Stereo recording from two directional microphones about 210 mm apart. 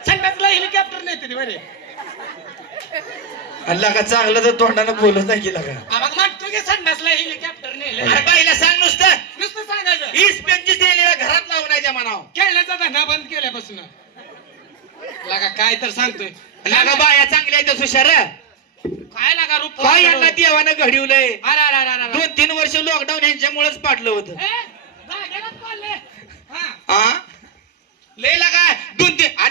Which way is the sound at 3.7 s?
55° left (ahead or behind).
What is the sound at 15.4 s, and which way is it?
A man's voice, 50° left (ahead or behind).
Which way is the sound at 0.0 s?
55° left (ahead or behind).